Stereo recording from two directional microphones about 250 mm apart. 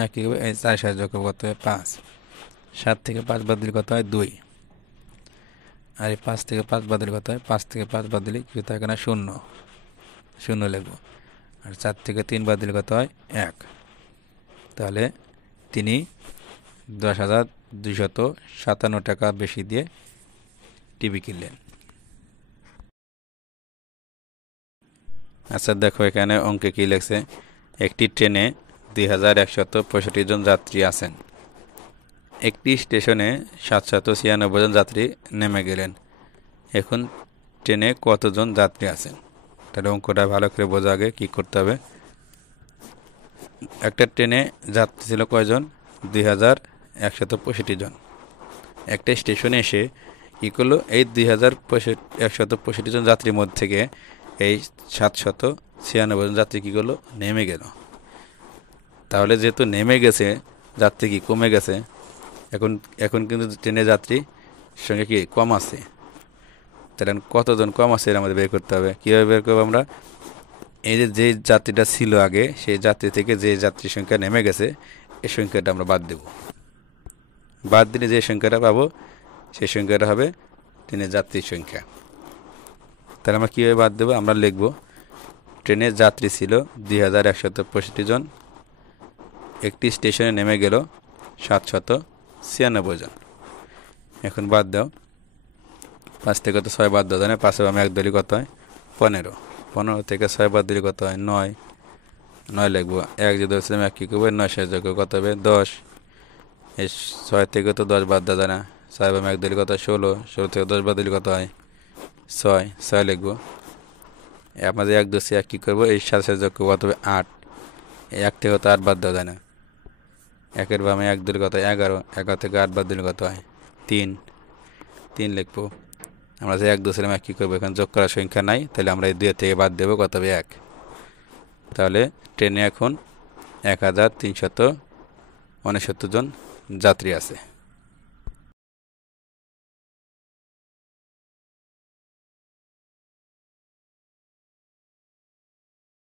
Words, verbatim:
কি হবে এই চার সাত যোগ কত হয় পাঁচ সাত থেকে পাঁচ বাদ দিলে কত হয় দুই আর এই পাঁচ থেকে পাঁচ বাদ দিলে কত হয় পাঁচ থেকে পাঁচ বাদ দিলে কি থাকে না শূন্য শূন্য লিখব আর চার থেকে তিন বাদ দিলে কত হয় এক তাহলে তিনি দশ হাজার দুইশত সাতান্ন টাকা বেশি দিয়ে টিভি কিনলেন। আচ্ছা দেখো এখানে অঙ্কে কি লেখছে একটি ট্রেনে দুই হাজার একশত পঁয়ষট্টি জন যাত্রী আছেন একটি স্টেশনে সাতশত ছিয়ানব্বই জন যাত্রী নেমে গেলেন এখন ট্রেনে কতজন যাত্রী আছেন তাহলে অঙ্কটা ভালো করে বোঝা আগে কী করতে হবে একটা ট্রেনে যাত্রী ছিল কয়জন দুই হাজার একশত পঁয়ষট্টি জন একটা স্টেশনে এসে কী করলো এই দুই হাজার পঁয়ষট্টি একশত পঁয়ষট্টি জন যাত্রীর মধ্যে থেকে এই সাতশত ছিয়ানব্বই জন যাত্রী কী করলো নেমে গেল তাহলে যেহেতু নেমে গেছে যাত্রী কি কমে গেছে এখন এখন কিন্তু ট্রেনের যাত্রী সঙ্গে কি কম আছে তাহলে কতজন কম আছে এর আমাদের বের করতে হবে কীভাবে বের করবো আমরা এই যে যে যাত্রীটা ছিল আগে সেই যাত্রী থেকে যে যাত্রীর সংখ্যা নেমে গেছে এই সংখ্যাটা আমরা বাদ দেব বাদ দিলে যে সংখ্যাটা পাবো সেই সংখ্যাটা হবে ট্রেনের যাত্রীর সংখ্যা তাহলে আমরা কীভাবে বাদ দেবো আমরা লিখব ট্রেনের যাত্রী ছিল দুই হাজার একশত পঁয়ষট্টি জন একটি স্টেশনে নেমে গেল সাতশত ছিয়ানব্বই জন এখন বাদ দাও পাঁচ থেকে কত ছয় বাদ দাও জানে পাঁচে আমি এক দলি কত হয় পনেরো পনেরো থেকে ছয় বাদ দিলে কত হয় নয় নয় লিখবো এক যে ধরছিলাম এক কী করবো নয় শেষ যোগ কত হবে দশ এই ছয় থেকে তো দশ বাদ দাও জানা ছয় আমি এক দলি কত হয় ষোলো ষোলো থেকে দশ বাদ দিলে কত হয় ছয় ছয় লিখবো আমাদের এক দশে এক কী করবো এই সাথে সাথে যোগ কত হবে আট এক থেকে তো আট বাদ দেওয়া যায় না একের বামে এক দিলে কত হয় এগারো এগারো থেকে আট বাদ দিলে কত হয় তিন তিন লিখবো আমরা যে এক দশের এক কী করবো এখানে যোগ করার সংখ্যা নাই তাহলে আমরা এই দুই থেকে বাদ দেবো কত হবে এক তাহলে ট্রেনে এখন এক হাজার তিনশত উনসত্তর জন যাত্রী আছে।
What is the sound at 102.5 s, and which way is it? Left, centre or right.
A man's voice, left.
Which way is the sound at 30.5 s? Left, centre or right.
Left.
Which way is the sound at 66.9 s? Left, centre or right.
Left.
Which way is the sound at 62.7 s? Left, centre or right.
Left.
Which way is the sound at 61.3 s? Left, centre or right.
Left.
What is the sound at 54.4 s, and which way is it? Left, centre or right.
Speech, left.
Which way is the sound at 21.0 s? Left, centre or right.
Left.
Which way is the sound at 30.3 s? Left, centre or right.
Left.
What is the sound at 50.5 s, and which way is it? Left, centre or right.
Speech, left.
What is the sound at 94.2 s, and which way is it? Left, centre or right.
A man's voice, left.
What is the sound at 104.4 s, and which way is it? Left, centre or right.
Speech, left.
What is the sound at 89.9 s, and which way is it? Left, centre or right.
A man's voice, left.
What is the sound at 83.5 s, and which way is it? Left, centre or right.
A man's voice, left.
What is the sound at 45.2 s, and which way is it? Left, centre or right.
A man's voice, left.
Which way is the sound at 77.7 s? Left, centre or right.
Left.